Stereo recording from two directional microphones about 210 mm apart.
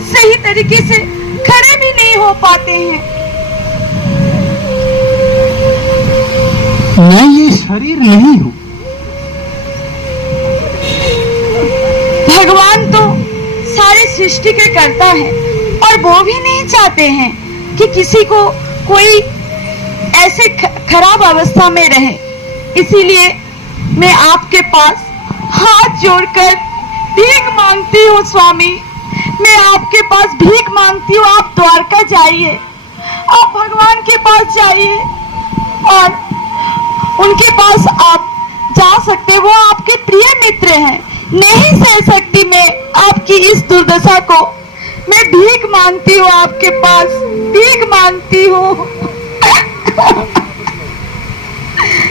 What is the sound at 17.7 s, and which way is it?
A woman's voice, 30° left (ahead or behind).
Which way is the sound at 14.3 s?
30° left (ahead or behind).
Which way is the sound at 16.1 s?
30° left (ahead or behind).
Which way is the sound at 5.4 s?
25° left (ahead or behind).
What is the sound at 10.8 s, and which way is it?
Vehicle, 30° left (ahead or behind).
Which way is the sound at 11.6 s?
30° left (ahead or behind).